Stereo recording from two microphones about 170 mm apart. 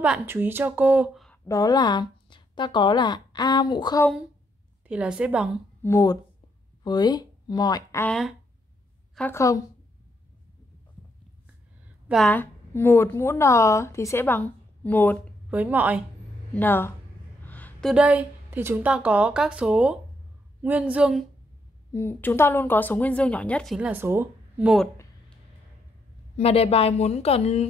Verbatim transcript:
Bạn chú ý cho cô, đó là ta có là A mũ không thì là sẽ bằng một với mọi A, khác không? Và một mũ N thì sẽ bằng một với mọi N. Từ đây thì chúng ta có các số nguyên dương. Chúng ta luôn có số nguyên dương nhỏ nhất chính là số một. Mà đề bài muốn cần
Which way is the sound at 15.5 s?
10° right (ahead or behind).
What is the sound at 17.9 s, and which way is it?
A woman's voice, 10° right (ahead or behind).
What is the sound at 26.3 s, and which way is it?
A woman's voice, 35° left (ahead or behind).